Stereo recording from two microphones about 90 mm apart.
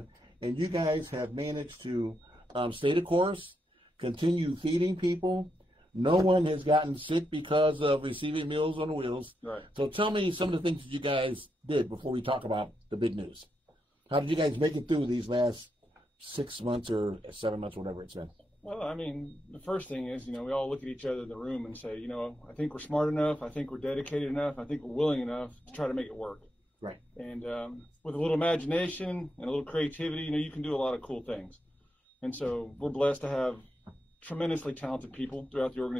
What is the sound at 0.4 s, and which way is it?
Speech, 90° right.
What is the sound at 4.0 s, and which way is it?
Speech, 65° right (ahead or behind).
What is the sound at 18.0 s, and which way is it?
Speech, 65° right (ahead or behind).